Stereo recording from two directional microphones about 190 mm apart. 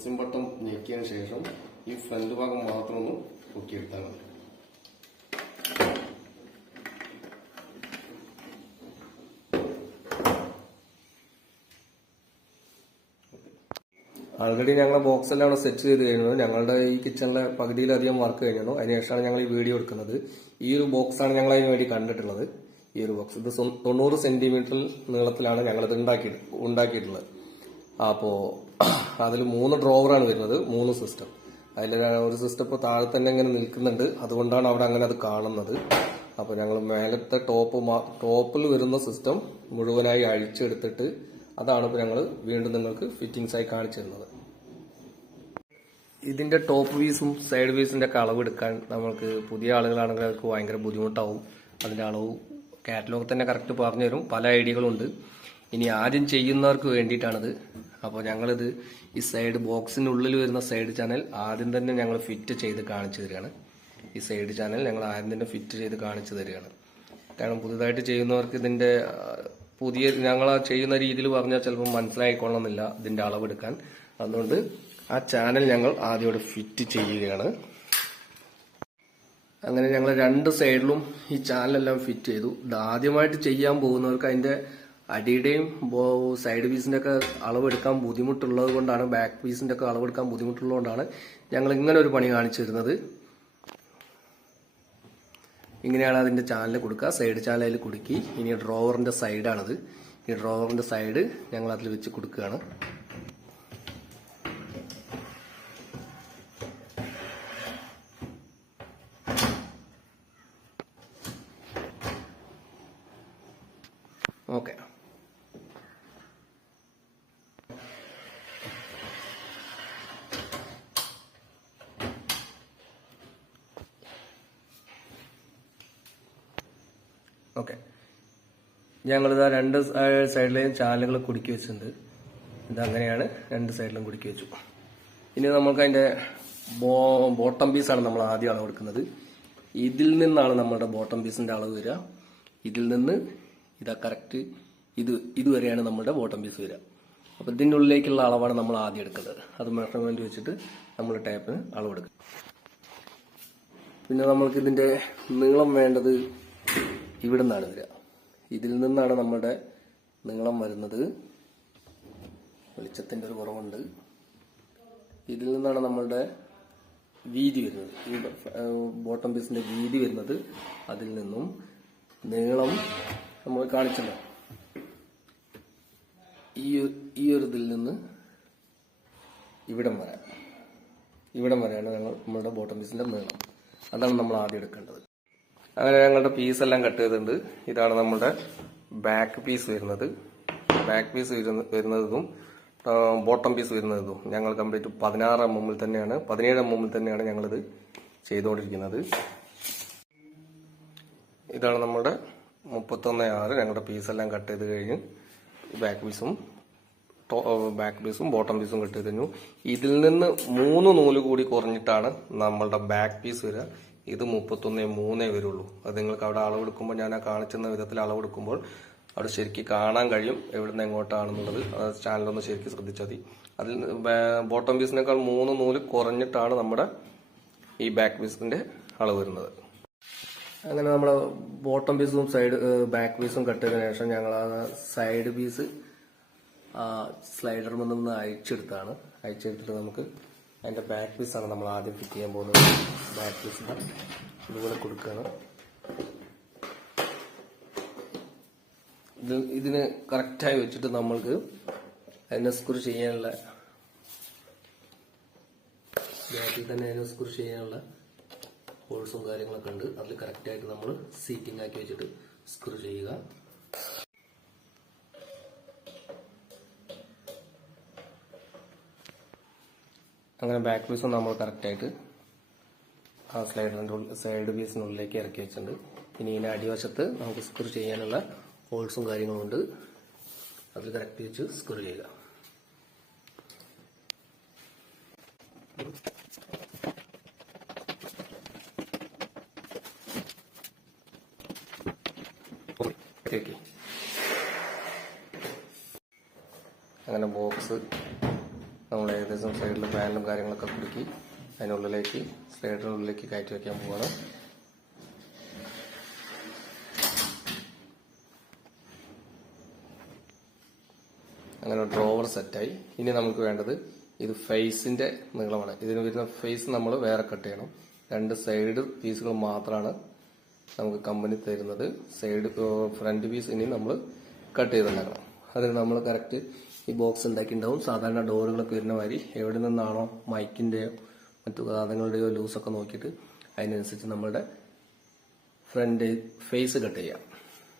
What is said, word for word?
SIM button ഞെക്കിയതിനു ശേഷം ഈ front ഭാഗം മാത്രം ഒന്ന് പൊക്കിയെടുത്താൽ മതി. ആൾറെഡി ഞങ്ങളെ ബോക്സ് എല്ലാം സെറ്റ് ചെയ്ത് കഴിഞ്ഞു. ഞങ്ങളുടെ ഈ കിച്ചണിലെ പകുതിയിലധികം വർക്ക് കഴിഞ്ഞു. അതിനുശേഷമാണ് ഞങ്ങൾ ഈ വീഡിയോ എടുക്കുന്നത്. ഈ ഒരു ബോക്സാണ് ഞങ്ങൾ അതിന് വേണ്ടി കണ്ടിട്ടുള്ളത്. ഈ ഒരു ബോക്സ് ഇത് തൊണ്ണൂറ് സെന്റിമീറ്റർ നീളത്തിലാണ് ഞങ്ങളിത് ഉണ്ടാക്കി ഉണ്ടാക്കിയിട്ടുള്ളത്. അപ്പോൾ അതിൽ മൂന്ന് ഡ്രോവറാണ് വരുന്നത്, മൂന്ന് സിസ്റ്റം. അതിൽ ഒരു സിസ്റ്റം ഇപ്പോൾ താഴെ തന്നെ ഇങ്ങനെ നിൽക്കുന്നുണ്ട്, അതുകൊണ്ടാണ് അവിടെ അങ്ങനെ അത് കാണുന്നത്. അപ്പോൾ ഞങ്ങൾ മേലത്തെ ടോപ്പ് ടോപ്പിൽ വരുന്ന സിസ്റ്റം മുഴുവനായി അഴിച്ചെടുത്തിട്ട് അതാണ് ഇപ്പോൾ ഞങ്ങൾ വീണ്ടും നിങ്ങൾക്ക് ഫിറ്റിംഗ്സ് ആയി കാണിച്ചു തരുന്നത്. ഇതിന്റെ ടോപ്പ് പീസും സൈഡ് പീസിന്റെ ഒക്കെ അളവ് എടുക്കാൻ നമുക്ക് പുതിയ ആളുകളാണെങ്കിൽ അവർക്ക് ഭയങ്കര ബുദ്ധിമുട്ടാവും. അതിന്റെ അളവ് കാറ്റലോഗ് തന്നെ കറക്റ്റ് പറഞ്ഞു തരും. പല ഐഡിയകളുണ്ട്. ഇനി ആദ്യം ചെയ്യുന്നവർക്ക് വേണ്ടിയിട്ടാണിത്. അപ്പോൾ ഞങ്ങളിത് ഈ സൈഡ് ബോക്സിനുള്ളിൽ വരുന്ന സൈഡ് ചാനൽ ആദ്യം തന്നെ ഞങ്ങൾ ഫിറ്റ് ചെയ്ത് കാണിച്ചു തരികയാണ്. ഈ സൈഡ് ചാനൽ ഞങ്ങൾ ആദ്യം തന്നെ ഫിറ്റ് ചെയ്ത് കാണിച്ചു തരികയാണ്. കാരണം പുതുതായിട്ട് ചെയ്യുന്നവർക്ക് ഇതിന്റെ പുതിയ ഞങ്ങൾ ചെയ്യുന്ന രീതിയിൽ പറഞ്ഞാൽ ചിലപ്പോൾ മനസ്സിലായിക്കൊള്ളുന്നില്ല ഇതിന്റെ അളവെടുക്കാൻ. അതുകൊണ്ട് ആ ചാനൽ ഞങ്ങൾ ആദ്യം ഇവിടെ ഫിറ്റ് ചെയ്യുകയാണ്. അങ്ങനെ ഞങ്ങൾ രണ്ട് സൈഡിലും ഈ ചാനലെല്ലാം ഫിറ്റ് ചെയ്തു. ഇത് ആദ്യമായിട്ട് ചെയ്യാൻ പോകുന്നവർക്ക് അതിന്റെ അടിയുടെയും സൈഡ് പീസിന്റെ ഒക്കെ അളവെടുക്കാൻ ബുദ്ധിമുട്ടുള്ളത് കൊണ്ടാണ്, ബാക്ക് പീസിന്റെ ഒക്കെ അളവെടുക്കാൻ ബുദ്ധിമുട്ടുള്ളത് കൊണ്ടാണ് ഞങ്ങൾ ഇങ്ങനെ ഒരു പണി കാണിച്ചു തരുന്നത്. ഇങ്ങനെയാണ് അതിന്റെ ചാനൽ കൊടുക്കുക. സൈഡ് ചാനലിൽ കുടുക്കി. ഇനി ഡ്രോവറിന്റെ സൈഡാണത്. ഈ ഡ്രോവറിന്റെ സൈഡ് ഞങ്ങൾ അതിൽ വെച്ച് കൊടുക്കുകയാണ്. ഓക്കെ, ഓക്കെ ഞങ്ങളിതാ രണ്ട് സൈഡിലെയും ചാനലുകൾ കുടുക്കി വെച്ചിട്ടുണ്ട്. ഇതങ്ങനെയാണ് രണ്ട് സൈഡിലും കുടുക്കി വെച്ചു. ഇനി നമുക്ക് അതിന്റെ ബോട്ടം പീസാണ് നമ്മൾ ആദ്യം അളവ് എടുക്കുന്നത്. ഇതിൽ നിന്നാണ് നമ്മുടെ ബോട്ടം പീസിന്റെ അളവ് വരിക. ഇതിൽ നിന്ന് ഇതാ കറക്റ്റ് ഇത് ഇതുവരെയാണ് നമ്മുടെ ബോട്ടം പീസ് വരിക. അപ്പൊ ഇതിന്റെ ഉള്ളിലേക്കുള്ള അളവാണ് നമ്മൾ ആദ്യം എടുക്കുന്നത്. അത് മെഷർമെന്റ് വെച്ചിട്ട് നമ്മൾ ടേപ്പിന് അളവെടുക്കും. പിന്നെ നമ്മൾക്ക് ഇതിന്റെ നീളം വേണ്ടത് ഇവിടെ നിന്നാണ് വരിക. ഇതിൽ നിന്നാണ് നമ്മുടെ നീളം വരുന്നത്. വെളിച്ചത്തിന്റെ ഒരു കുറവുണ്ട്. ഇതിൽ നിന്നാണ് നമ്മളുടെ വീതി വരുന്നത്. ഈ ബോട്ടം പീസിന്റെ വീതി വരുന്നത് അതിൽ നിന്നും നീളം നമ്മൾ കാണിച്ചല്ലോ. ഈ ഈ ഒരു ഇതിൽ നിന്ന് ഇവിടം വരെ ഇവിടം വരെയാണ് ഞങ്ങൾ നമ്മളുടെ ബോട്ടം പീസിന്റെ നീളം. അതാണ് നമ്മൾ ആദ്യം എടുക്കേണ്ടത്. അങ്ങനെ ഞങ്ങളുടെ പീസെല്ലാം കട്ട് ചെയ്തിട്ടുണ്ട്. ഇതാണ് നമ്മുടെ ബാക്ക് പീസ് വരുന്നത്. ബാക്ക് പീസ് വരുന്നതും ബോട്ടം പീസ് വരുന്നതും ഞങ്ങൾ കംപ്ലീറ്റ് പതിനാറ് എം എമ്മിൽ തന്നെയാണ് പതിനേഴ് എം എമ്മിൽ തന്നെയാണ് ഞങ്ങളിത് ചെയ്തുകൊണ്ടിരിക്കുന്നത്. ഇതാണ് നമ്മുടെ മുപ്പത്തൊന്ന് ആറ് ഞങ്ങളുടെ പീസെല്ലാം കട്ട് ചെയ്ത് കഴിഞ്ഞ് ബാക്ക് പീസും ബാക്ക് പീസും ബോട്ടം പീസും കട്ട് ചെയ്ത് കഴിഞ്ഞു. ഇതിൽ നിന്ന് മൂന്ന് നൂല് കൂടി കുറഞ്ഞിട്ടാണ് നമ്മളുടെ ബാക്ക് പീസ് വരിക. ഇത് മുപ്പത്തൊന്നേ മൂന്നേ വരുള്ളൂ. അത് നിങ്ങൾക്ക് അവിടെ അളവെടുക്കുമ്പോൾ ഞാൻ ആ കാണിച്ചുന്ന വിധത്തിൽ അളവെടുക്കുമ്പോൾ അവിടെ ശരിക്കും കാണാൻ കഴിയും എവിടുന്ന് എങ്ങോട്ടാണെന്നുള്ളത്. അത് ചാനലൊന്ന് ശരിക്കും ശ്രദ്ധിച്ചാൽ മതി. അതിൽ ബോട്ടം പീസിനേക്കാൾ മൂന്ന് നൂല് കുറഞ്ഞിട്ടാണ് നമ്മുടെ ഈ ബാക്ക് പീസിന്റെ അളവ് വരുന്നത്. അങ്ങനെ നമ്മുടെ ബോട്ടം പീസും സൈഡ് ബാക്ക് പീസും കട്ട് ചെയ്തതിനു ശേഷം ഞങ്ങൾ ആ സൈഡ് പീസ് സ്ലൈഡറിൽ നിന്ന് അയച്ചെടുത്താണ്. അയച്ചെടുത്തിട്ട് നമുക്ക് അതിന്റെ ബാക്ക് പീസാണ് നമ്മൾ ആദ്യം ഫിറ്റ് ചെയ്യാൻ പോകുന്നത്. ബാക്ക് പീസിന് ഇതുപോലെ കൊടുക്കുകയാണ്. ഇത് ഇതിന് കറക്റ്റായി വെച്ചിട്ട് നമ്മൾക്ക് അതിനെ സ്ക്രൂ ചെയ്യാനുള്ള ബാക്കിൽ തന്നെ അതിനെ സ്ക്രൂ ചെയ്യാനുള്ള ഹോൾസും കാര്യങ്ങളൊക്കെ ഉണ്ട്. അതിൽ കറക്റ്റായിട്ട് നമ്മൾ സീറ്റിംഗ് ആക്കി വെച്ചിട്ട് സ്ക്രൂ ചെയ്യുക. അങ്ങനെ ബാക്ക് പീസും നമ്മൾ കറക്റ്റായിട്ട് ആ സ്ലൈഡറിൻ്റെ സൈഡ് പീസിനുള്ളിലേക്ക് ഇറക്കി വെച്ചിട്ടുണ്ട്. ഇനി ഇതിന് അടിവശത്ത് നമുക്ക് സ്ക്രൂ ചെയ്യാനുള്ള ഹോൾസും കാര്യങ്ങളും ഉണ്ട്. അതിൽ കറക്റ്റ് വെച്ച് സ്ക്രൂ ചെയ്യുക. അങ്ങനെ ബോക്സ് നമ്മൾ ഏകദേശം സൈഡിൽ ഫാനിലും കാര്യങ്ങളൊക്കെ കുടുക്കി അതിനുള്ളിലേക്ക് സ്ലൈഡറിനുള്ളിലേക്ക് കയറ്റി വയ്ക്കാൻ പോവാണ്. അങ്ങനെ ഡ്രോവർ സെറ്റായി. ഇനി നമുക്ക് വേണ്ടത് ഇത് ഫേസിന്റെ നീളമാണ്. ഇതിന് വരുന്ന ഫേസ് നമ്മൾ വേറെ കട്ട് ചെയ്യണം. രണ്ട് സൈഡ് പീസുകൾ മാത്രമാണ് നമുക്ക് കമ്പനി തരുന്നത്. സൈഡ് ഫ്രണ്ട് പീസ് ഇനി നമ്മൾ കട്ട് ചെയ്തുണ്ടാക്കണം. അതിന് നമ്മൾ കറക്റ്റ് ഈ ബോക്സ് ഉണ്ടാക്കിയിട്ടുണ്ടാവും. സാധാരണ ഡോറുകളൊക്കെ വരുന്ന മാതിരി എവിടെ നിന്നാണോ മൈക്കിന്റെയോ മറ്റു സാധനങ്ങളുടെയോ ലൂസൊക്കെ നോക്കിയിട്ട് അതിനനുസരിച്ച് നമ്മളുടെ ഫ്രണ്ട് ഫേസ് കട്ട് ചെയ്യാം.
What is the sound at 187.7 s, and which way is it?
A man's voice, 15° left (ahead or behind).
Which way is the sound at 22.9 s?
20° left (ahead or behind).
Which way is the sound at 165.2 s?
10° left (ahead or behind).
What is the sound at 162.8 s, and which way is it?
Speech, 15° left (ahead or behind).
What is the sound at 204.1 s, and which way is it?
Speech, 5° left (ahead or behind).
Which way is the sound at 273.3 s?
10° left (ahead or behind).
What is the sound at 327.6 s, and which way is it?
Speech, centre (ahead or behind).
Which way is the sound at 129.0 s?
10° left (ahead or behind).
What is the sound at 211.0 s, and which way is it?
Speech, centre (ahead or behind).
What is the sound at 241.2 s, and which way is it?
A man's voice, 15° left (ahead or behind).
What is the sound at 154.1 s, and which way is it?
A man's voice, 20° left (ahead or behind).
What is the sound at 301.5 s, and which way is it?
Speech, centre (ahead or behind).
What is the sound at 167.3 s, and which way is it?
Speech, 10° left (ahead or behind).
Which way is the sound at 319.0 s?
Centre (ahead or behind).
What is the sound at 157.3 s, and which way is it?
A man's voice, 15° left (ahead or behind).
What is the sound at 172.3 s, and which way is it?
Speech, 15° left (ahead or behind).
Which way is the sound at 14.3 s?
15° left (ahead or behind).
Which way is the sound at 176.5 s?
10° left (ahead or behind).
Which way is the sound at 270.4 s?
5° left (ahead or behind).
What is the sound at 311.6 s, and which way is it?
Speech, centre (ahead or behind).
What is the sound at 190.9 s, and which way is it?
A man's voice, 15° left (ahead or behind).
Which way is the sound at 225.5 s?
Centre (ahead or behind).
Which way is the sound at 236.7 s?
5° left (ahead or behind).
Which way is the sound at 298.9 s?
Centre (ahead or behind).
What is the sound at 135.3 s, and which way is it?
A man's voice, 10° left (ahead or behind).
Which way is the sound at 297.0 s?
Centre (ahead or behind).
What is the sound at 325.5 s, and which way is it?
A man's voice, 10° left (ahead or behind).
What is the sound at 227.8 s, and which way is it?
Speech, 5° left (ahead or behind).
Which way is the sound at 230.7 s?
5° left (ahead or behind).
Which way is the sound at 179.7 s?
15° left (ahead or behind).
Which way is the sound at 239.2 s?
20° left (ahead or behind).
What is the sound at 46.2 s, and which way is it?
Speech, 15° left (ahead or behind).